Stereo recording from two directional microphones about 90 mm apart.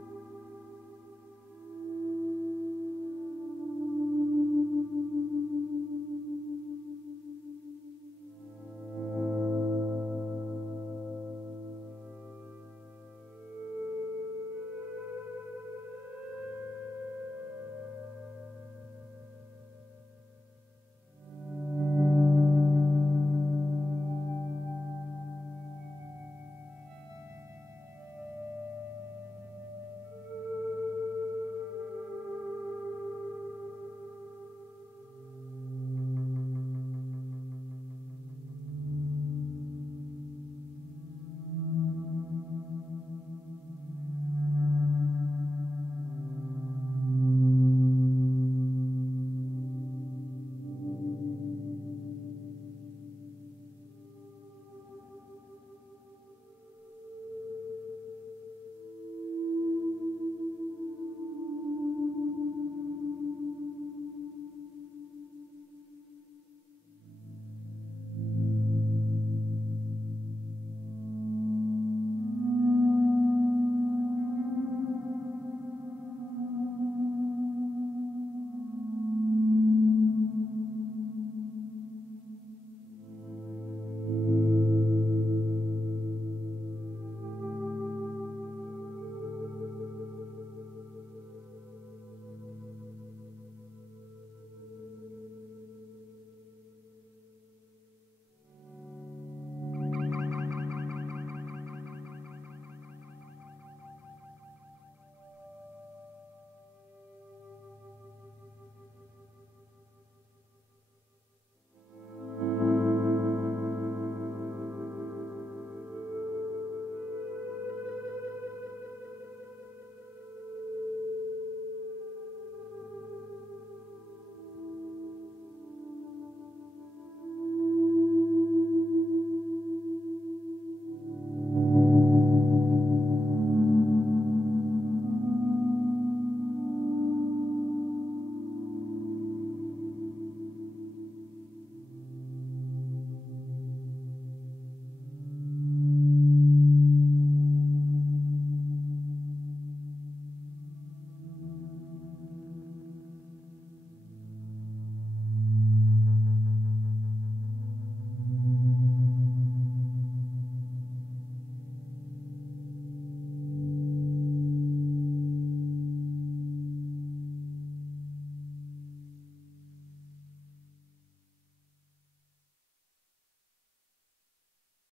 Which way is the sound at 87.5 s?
15° right (ahead or behind).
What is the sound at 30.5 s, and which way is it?
Singing bowl, 15° right (ahead or behind).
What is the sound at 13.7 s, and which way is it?
Music, 15° right (ahead or behind).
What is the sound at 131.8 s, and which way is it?
Music, 15° right (ahead or behind).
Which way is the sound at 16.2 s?
15° right (ahead or behind).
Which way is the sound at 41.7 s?
20° right (ahead or behind).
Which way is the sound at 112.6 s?
20° right (ahead or behind).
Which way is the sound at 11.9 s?
10° right (ahead or behind).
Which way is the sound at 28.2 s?
25° right (ahead or behind).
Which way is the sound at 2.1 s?
15° right (ahead or behind).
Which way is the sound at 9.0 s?
10° right (ahead or behind).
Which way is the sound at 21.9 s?
10° right (ahead or behind).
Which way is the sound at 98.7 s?
5° right (ahead or behind).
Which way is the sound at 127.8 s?
15° right (ahead or behind).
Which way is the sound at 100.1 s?
30° right (ahead or behind).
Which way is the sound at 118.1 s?
30° right (ahead or behind).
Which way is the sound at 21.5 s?
10° right (ahead or behind).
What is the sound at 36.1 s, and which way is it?
Music, 15° right (ahead or behind).